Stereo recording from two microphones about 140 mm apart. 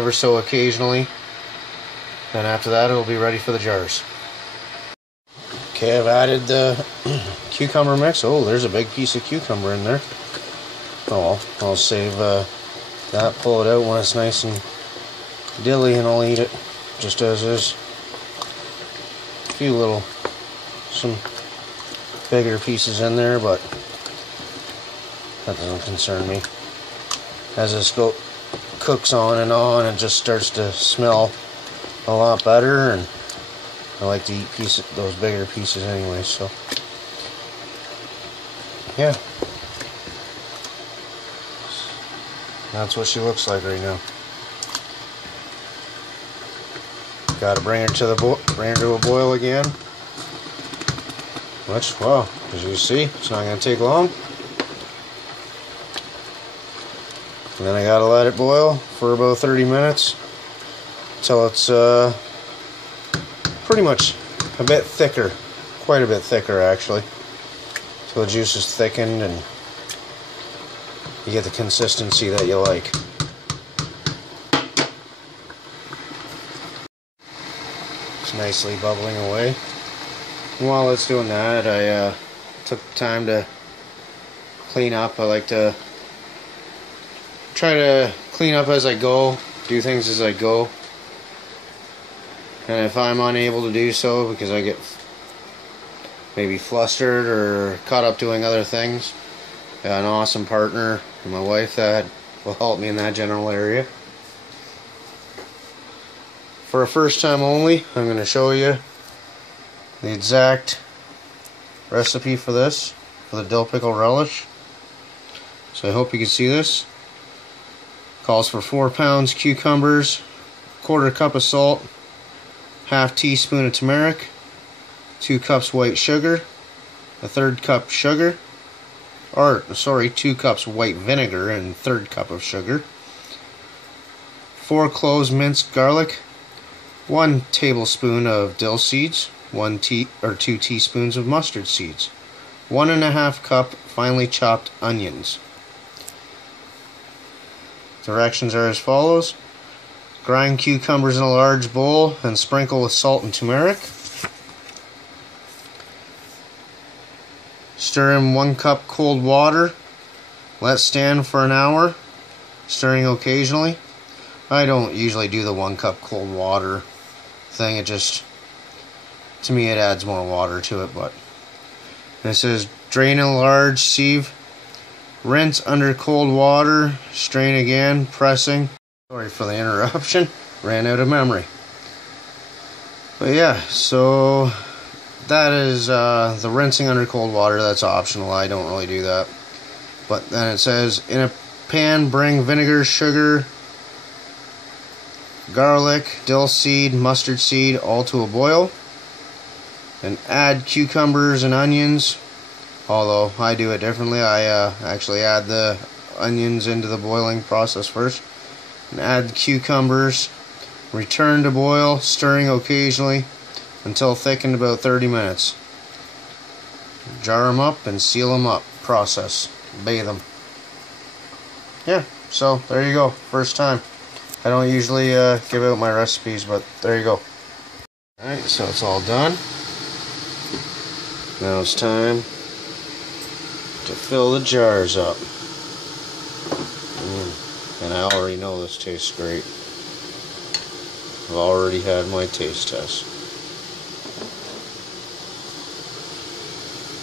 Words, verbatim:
ever so occasionally. And after that, it'll be ready for the jars. Okay, I've added the cucumber mix. Oh, there's a big piece of cucumber in there. Oh, well, I'll save uh, that, pull it out when it's nice and dilly, and I'll eat it just as is. A few little, some bigger pieces in there, but that doesn't concern me. As this go cooks on and on, it just starts to smell a lot better, and I like to eat pieces, those bigger pieces anyway, so yeah. That's what she looks like right now. Gotta bring her to the bo bring her to a boil again. Which, well, as you see, it's not gonna take long. And then I gotta let it boil for about thirty minutes until it's uh, pretty much a bit thicker, quite a bit thicker actually. So the juice is thickened and you get the consistency that you like. It's nicely bubbling away. And while it's doing that, I uh, took time to clean up. I like to try to clean up as I go, do things as I go. And if I'm unable to do so because I get maybe flustered or caught up doing other things, I got an awesome partner, my wife, that will help me in that general area. For a first time only, I'm going to show you the exact recipe for this, for the dill pickle relish. So I hope you can see this. Calls for four pounds cucumbers, quarter cup of salt, half teaspoon of turmeric, two cups white sugar, a third cup sugar, or sorry, two cups white vinegar and third cup of sugar, four cloves minced garlic, one tablespoon of dill seeds, one tea or two teaspoons of mustard seeds, one and a half cup finely chopped onions. Directions are as follows. Grind cucumbers in a large bowl and sprinkle with salt and turmeric. Stir in one cup cold water. Let stand for an hour, stirring occasionally. I don't usually do the one cup cold water thing. It just, to me, it adds more water to it. But it says drain in a large sieve. Rinse under cold water. Strain again, pressing. Sorry for the interruption. Ran out of memory. But yeah, so that is uh, the rinsing under cold water. That's optional. I don't really do that. But then it says, in a pan, bring vinegar, sugar, garlic, dill seed, mustard seed, all to a boil. And add cucumbers and onions. Although I do it differently. I uh, actually add the onions into the boiling process first. And add the cucumbers. Return to boil, stirring occasionally until thickened about thirty minutes. Jar them up and seal them up. Process. Bathe them. Yeah, so there you go. First time. I don't usually uh, give out my recipes, but there you go. Alright, so it's all done. Now it's time to fill the jars up. Mm. And I already know this tastes great. I've already had my taste test.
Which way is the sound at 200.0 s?
5° right (ahead or behind).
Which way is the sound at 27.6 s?
10° right (ahead or behind).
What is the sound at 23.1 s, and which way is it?
Speech, 10° left (ahead or behind).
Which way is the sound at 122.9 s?
Centre (ahead or behind).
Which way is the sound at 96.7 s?
20° right (ahead or behind).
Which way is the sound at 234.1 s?
5° left (ahead or behind).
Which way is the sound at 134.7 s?
Centre (ahead or behind).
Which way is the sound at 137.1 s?
Centre (ahead or behind).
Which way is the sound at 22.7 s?
5° right (ahead or behind).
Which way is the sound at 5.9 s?
20° left (ahead or behind).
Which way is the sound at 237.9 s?
5° left (ahead or behind).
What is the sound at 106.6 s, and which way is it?
Speech, 10° right (ahead or behind).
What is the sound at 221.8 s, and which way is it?
Speech, 5° right (ahead or behind).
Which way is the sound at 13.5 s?
5° left (ahead or behind).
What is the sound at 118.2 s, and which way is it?
Speech, centre (ahead or behind).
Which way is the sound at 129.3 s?
Centre (ahead or behind).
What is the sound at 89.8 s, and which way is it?
Speech, 10° right (ahead or behind).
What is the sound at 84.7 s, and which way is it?
Speech, 5° right (ahead or behind).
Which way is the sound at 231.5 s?
Centre (ahead or behind).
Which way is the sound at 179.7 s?
Centre (ahead or behind).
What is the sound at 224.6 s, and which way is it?
Speech, centre (ahead or behind).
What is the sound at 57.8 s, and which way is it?
Speech, 5° right (ahead or behind).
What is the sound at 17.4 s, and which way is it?
Speech, 5° right (ahead or behind).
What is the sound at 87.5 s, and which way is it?
Speech, 5° right (ahead or behind).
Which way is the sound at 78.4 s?
5° right (ahead or behind).